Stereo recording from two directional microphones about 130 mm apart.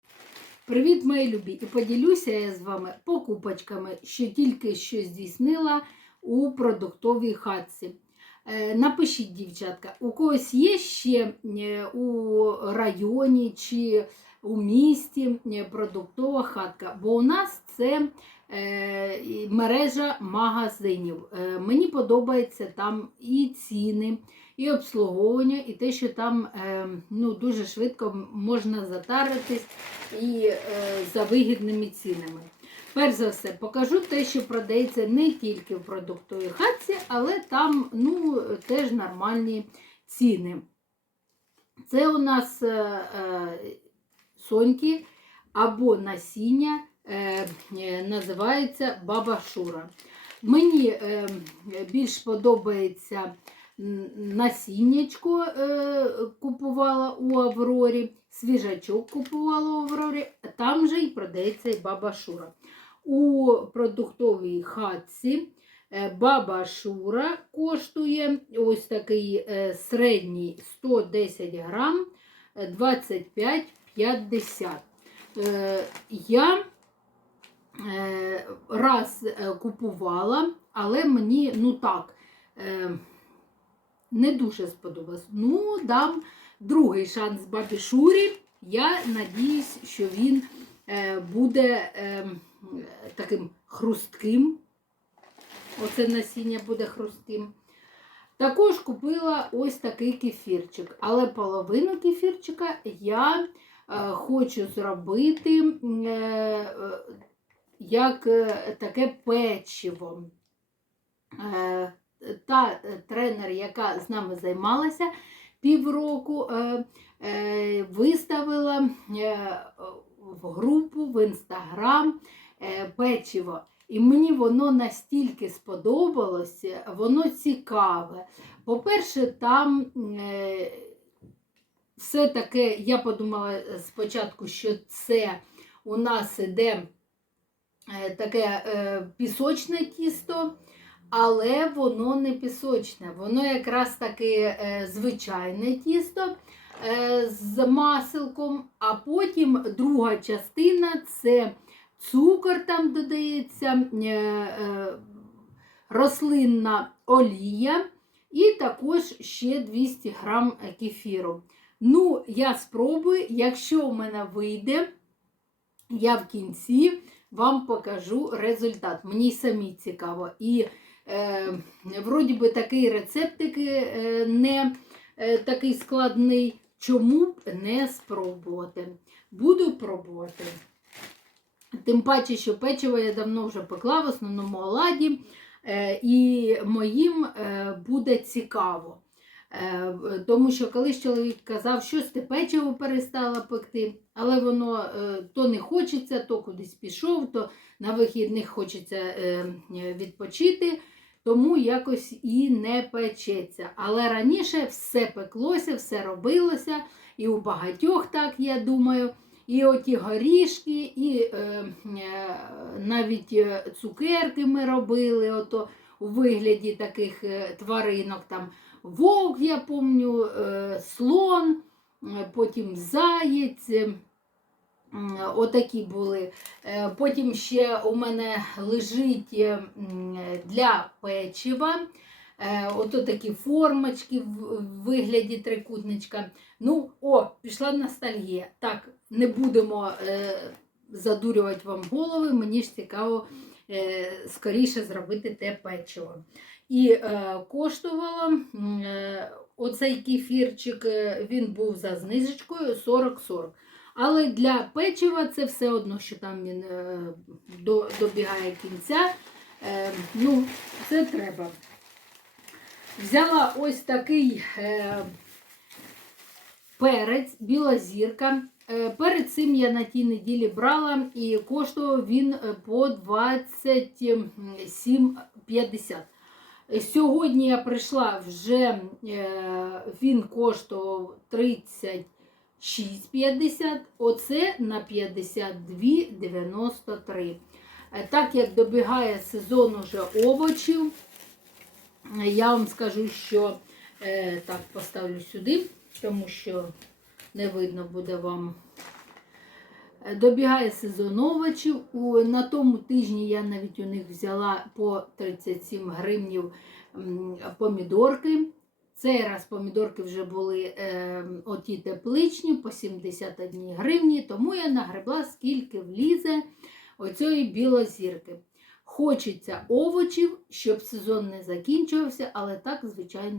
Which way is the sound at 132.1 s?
20° right (ahead or behind).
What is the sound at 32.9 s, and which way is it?
Speech, 20° right (ahead or behind).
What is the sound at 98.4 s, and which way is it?
Speech, 20° right (ahead or behind).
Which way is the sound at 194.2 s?
20° right (ahead or behind).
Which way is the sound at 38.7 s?
15° right (ahead or behind).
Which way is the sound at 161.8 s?
15° right (ahead or behind).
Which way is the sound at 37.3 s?
25° right (ahead or behind).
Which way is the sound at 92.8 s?
25° right (ahead or behind).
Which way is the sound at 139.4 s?
20° right (ahead or behind).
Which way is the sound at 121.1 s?
20° right (ahead or behind).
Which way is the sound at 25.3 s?
20° right (ahead or behind).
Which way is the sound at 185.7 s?
15° right (ahead or behind).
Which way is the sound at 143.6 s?
15° right (ahead or behind).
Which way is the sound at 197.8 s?
20° right (ahead or behind).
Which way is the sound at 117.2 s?
20° right (ahead or behind).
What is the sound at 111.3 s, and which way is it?
A woman's voice, 20° right (ahead or behind).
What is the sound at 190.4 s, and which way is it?
Speech, 20° right (ahead or behind).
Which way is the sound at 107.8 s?
20° right (ahead or behind).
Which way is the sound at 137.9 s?
15° right (ahead or behind).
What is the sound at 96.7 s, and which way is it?
A woman's voice, 10° right (ahead or behind).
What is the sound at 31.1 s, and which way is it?
Speech, 15° right (ahead or behind).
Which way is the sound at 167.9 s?
20° right (ahead or behind).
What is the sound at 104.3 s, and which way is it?
Speech, 25° right (ahead or behind).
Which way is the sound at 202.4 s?
20° right (ahead or behind).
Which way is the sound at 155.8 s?
20° right (ahead or behind).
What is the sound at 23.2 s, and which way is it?
Speech, 20° right (ahead or behind).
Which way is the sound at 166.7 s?
15° right (ahead or behind).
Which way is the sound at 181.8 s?
20° right (ahead or behind).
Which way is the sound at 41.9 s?
20° right (ahead or behind).